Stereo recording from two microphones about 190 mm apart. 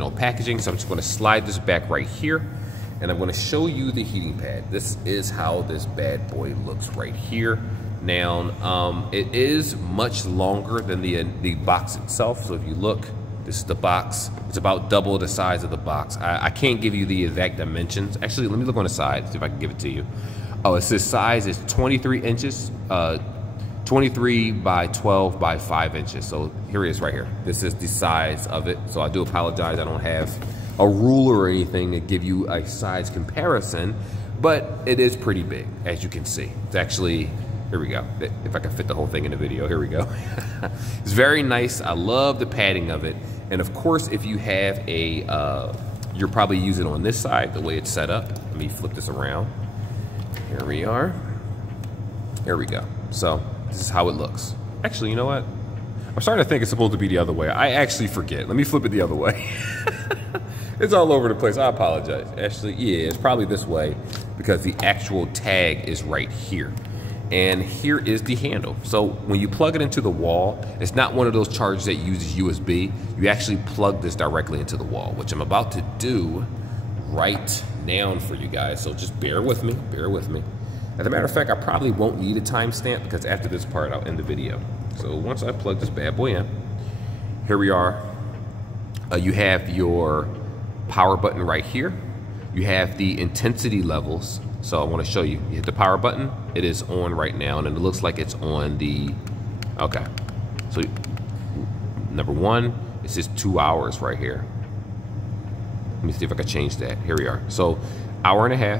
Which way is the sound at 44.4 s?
Centre (ahead or behind).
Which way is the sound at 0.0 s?
Centre (ahead or behind).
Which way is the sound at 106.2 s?
Centre (ahead or behind).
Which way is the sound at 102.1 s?
5° right (ahead or behind).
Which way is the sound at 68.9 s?
10° right (ahead or behind).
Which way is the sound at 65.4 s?
Centre (ahead or behind).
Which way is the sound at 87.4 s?
10° right (ahead or behind).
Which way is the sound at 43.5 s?
15° right (ahead or behind).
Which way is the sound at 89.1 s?
Centre (ahead or behind).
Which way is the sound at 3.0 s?
15° right (ahead or behind).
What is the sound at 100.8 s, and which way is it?
Speech, 5° right (ahead or behind).